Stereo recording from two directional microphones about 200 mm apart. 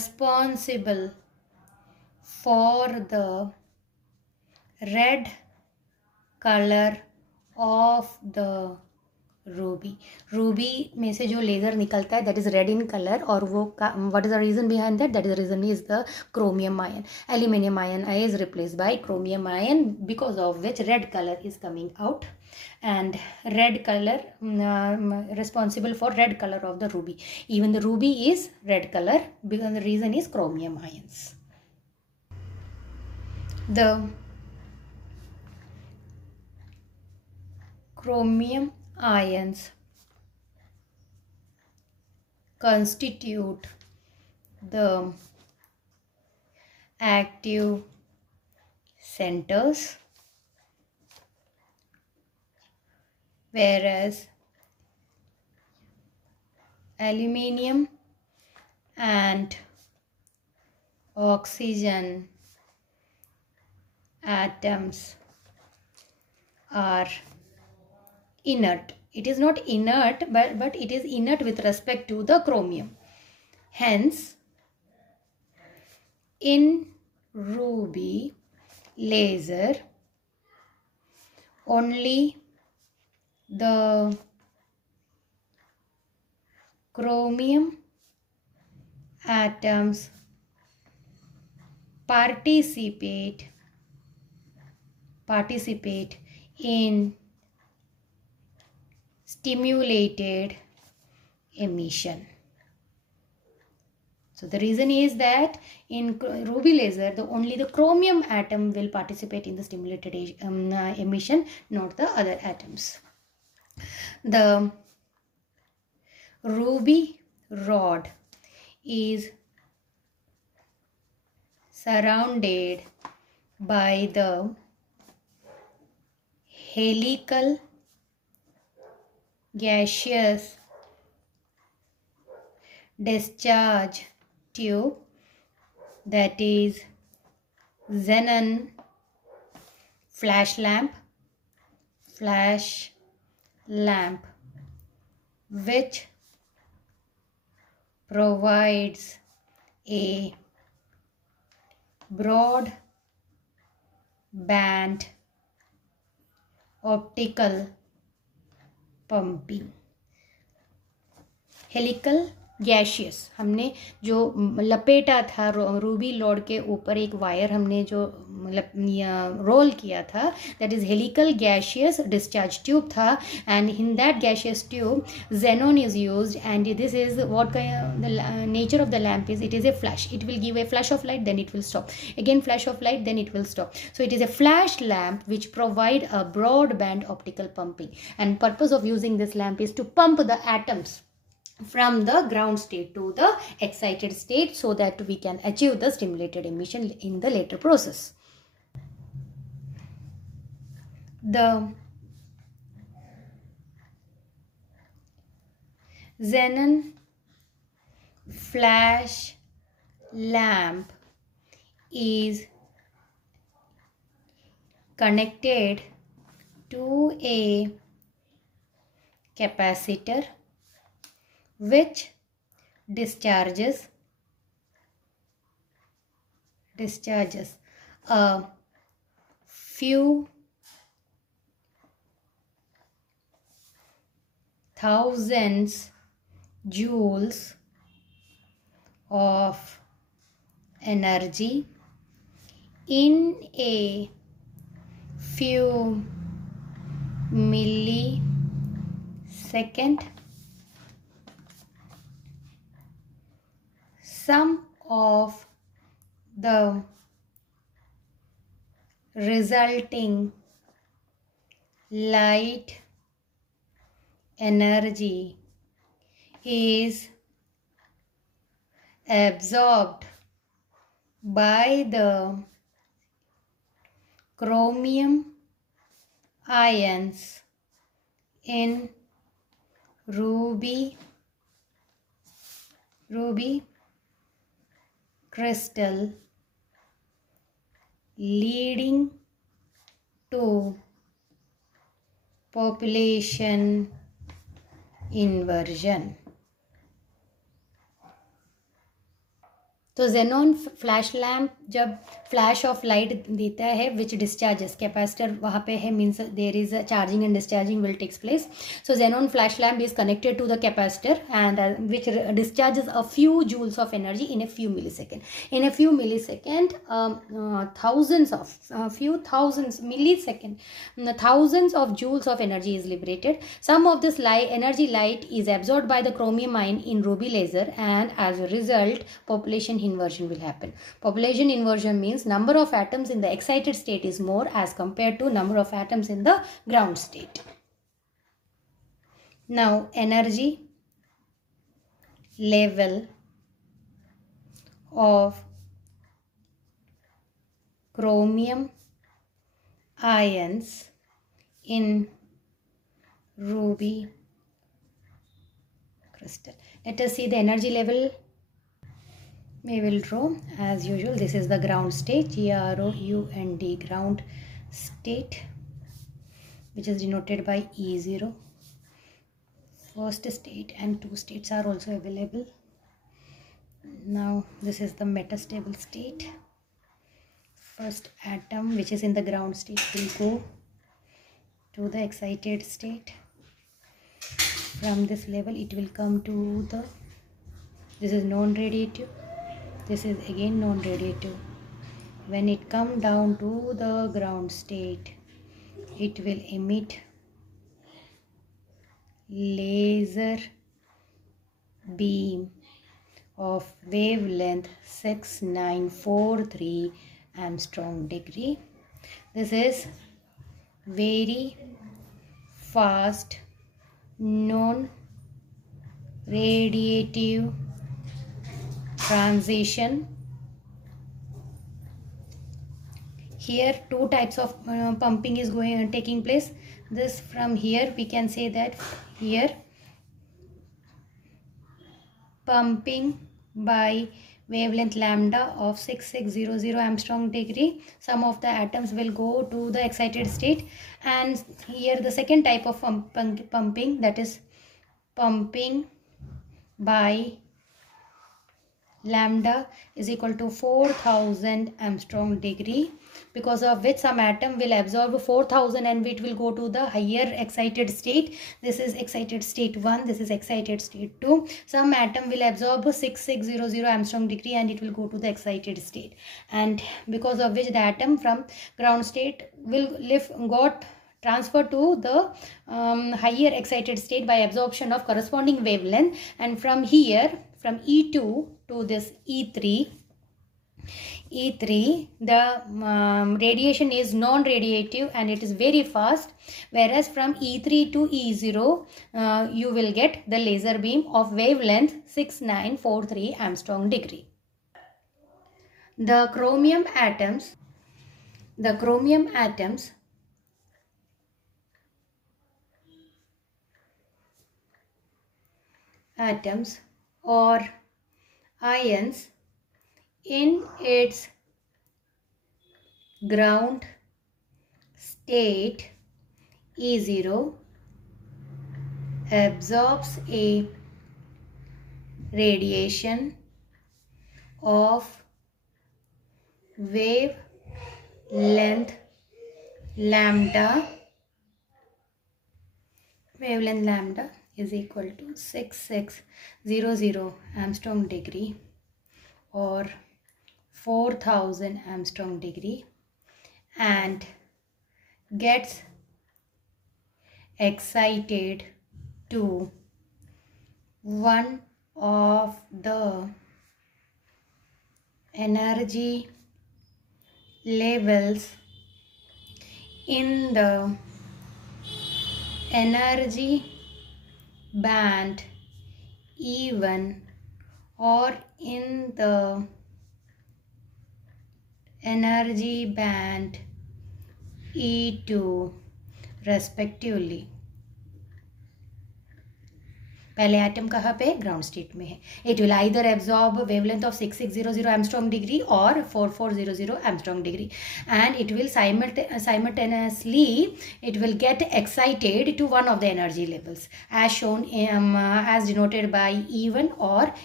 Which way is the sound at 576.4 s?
40° left (ahead or behind).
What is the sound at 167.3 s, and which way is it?
A woman's voice, 30° left (ahead or behind).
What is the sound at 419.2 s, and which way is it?
A woman's voice, 35° left (ahead or behind).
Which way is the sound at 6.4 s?
35° left (ahead or behind).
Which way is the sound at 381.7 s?
40° left (ahead or behind).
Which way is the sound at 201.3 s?
35° left (ahead or behind).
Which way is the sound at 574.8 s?
40° left (ahead or behind).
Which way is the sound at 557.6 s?
40° left (ahead or behind).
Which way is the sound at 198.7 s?
Centre (ahead or behind).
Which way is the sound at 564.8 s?
45° left (ahead or behind).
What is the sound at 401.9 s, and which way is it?
Speech, 30° left (ahead or behind).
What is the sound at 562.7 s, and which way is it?
Female singing, 40° left (ahead or behind).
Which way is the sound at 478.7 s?
30° left (ahead or behind).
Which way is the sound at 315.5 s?
10° left (ahead or behind).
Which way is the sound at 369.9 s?
35° left (ahead or behind).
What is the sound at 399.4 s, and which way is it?
Speech, 30° left (ahead or behind).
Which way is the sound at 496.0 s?
45° left (ahead or behind).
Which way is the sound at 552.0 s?
40° left (ahead or behind).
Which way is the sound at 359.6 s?
35° left (ahead or behind).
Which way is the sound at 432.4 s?
40° left (ahead or behind).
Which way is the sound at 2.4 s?
35° left (ahead or behind).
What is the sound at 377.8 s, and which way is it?
A woman's voice, 35° left (ahead or behind).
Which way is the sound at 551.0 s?
40° left (ahead or behind).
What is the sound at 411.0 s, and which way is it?
A woman's voice, 35° left (ahead or behind).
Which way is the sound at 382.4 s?
35° left (ahead or behind).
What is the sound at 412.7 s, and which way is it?
A woman's voice, 35° left (ahead or behind).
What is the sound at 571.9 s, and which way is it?
Female singing, 40° left (ahead or behind).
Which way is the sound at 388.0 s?
35° left (ahead or behind).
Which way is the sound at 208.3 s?
35° left (ahead or behind).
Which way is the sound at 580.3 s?
40° left (ahead or behind).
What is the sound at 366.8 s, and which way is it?
A woman's voice, 35° left (ahead or behind).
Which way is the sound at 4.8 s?
40° left (ahead or behind).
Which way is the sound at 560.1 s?
40° left (ahead or behind).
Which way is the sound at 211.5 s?
35° left (ahead or behind).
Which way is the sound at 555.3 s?
40° left (ahead or behind).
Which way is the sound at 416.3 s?
35° left (ahead or behind).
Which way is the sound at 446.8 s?
35° left (ahead or behind).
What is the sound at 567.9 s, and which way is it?
Speech, 45° left (ahead or behind).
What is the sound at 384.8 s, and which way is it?
Speech, 35° left (ahead or behind).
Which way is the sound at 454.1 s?
35° left (ahead or behind).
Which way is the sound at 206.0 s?
35° left (ahead or behind).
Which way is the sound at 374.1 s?
40° left (ahead or behind).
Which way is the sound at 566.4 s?
40° left (ahead or behind).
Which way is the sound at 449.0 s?
35° left (ahead or behind).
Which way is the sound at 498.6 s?
45° left (ahead or behind).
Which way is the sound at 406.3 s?
30° left (ahead or behind).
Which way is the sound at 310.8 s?
25° left (ahead or behind).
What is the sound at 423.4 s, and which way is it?
A woman's voice, 35° left (ahead or behind).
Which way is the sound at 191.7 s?
35° left (ahead or behind).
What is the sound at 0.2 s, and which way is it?
Speech, 35° left (ahead or behind).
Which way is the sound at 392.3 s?
35° left (ahead or behind).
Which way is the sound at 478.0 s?
30° left (ahead or behind).